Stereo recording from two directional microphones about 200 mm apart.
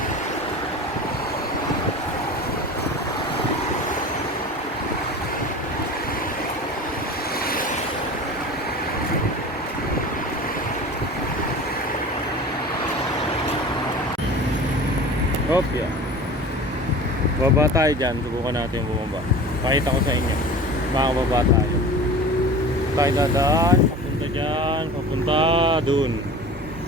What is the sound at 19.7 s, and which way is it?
Speech, 20° right (ahead or behind).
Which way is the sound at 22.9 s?
15° right (ahead or behind).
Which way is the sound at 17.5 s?
15° right (ahead or behind).